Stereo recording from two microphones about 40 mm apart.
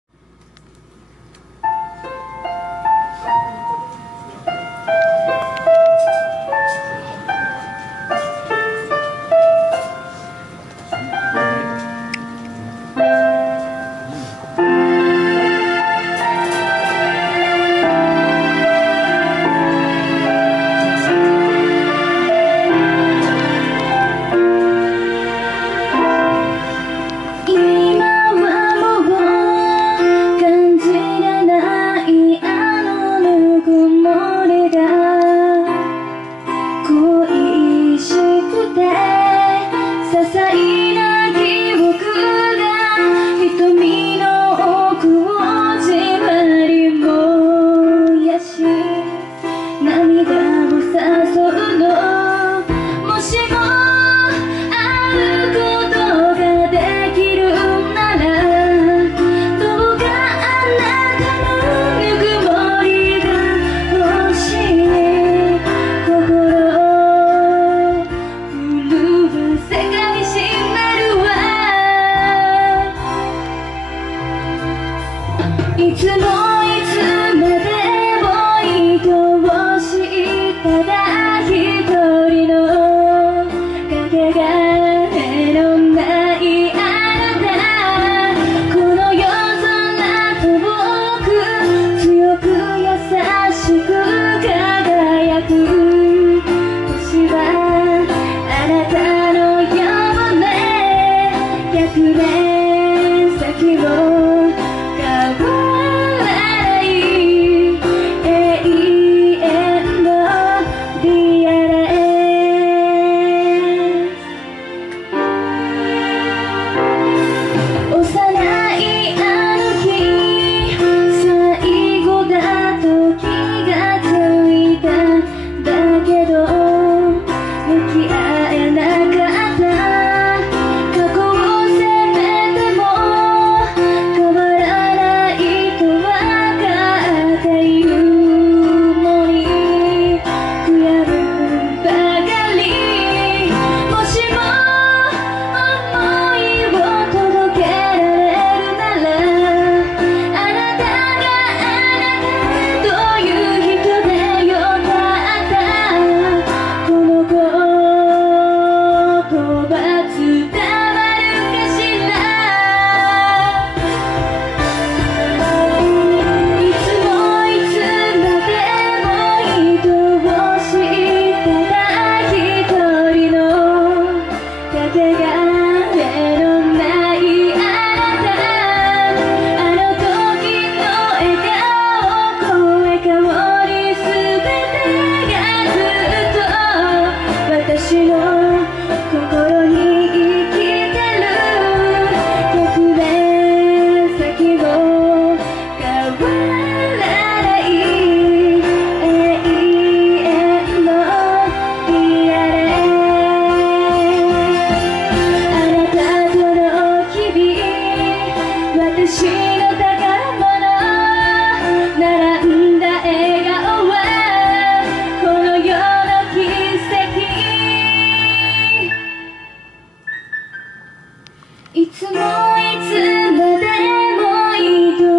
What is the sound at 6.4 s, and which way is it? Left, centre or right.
Music, centre.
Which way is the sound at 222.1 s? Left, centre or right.
Centre.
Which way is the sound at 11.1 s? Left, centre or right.
Centre.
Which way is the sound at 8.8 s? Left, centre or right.
Centre.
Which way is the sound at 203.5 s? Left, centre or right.
Centre.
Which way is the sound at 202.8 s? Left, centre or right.
Centre.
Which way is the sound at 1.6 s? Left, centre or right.
Centre.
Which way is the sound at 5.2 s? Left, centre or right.
Centre.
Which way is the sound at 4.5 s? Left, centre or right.
Centre.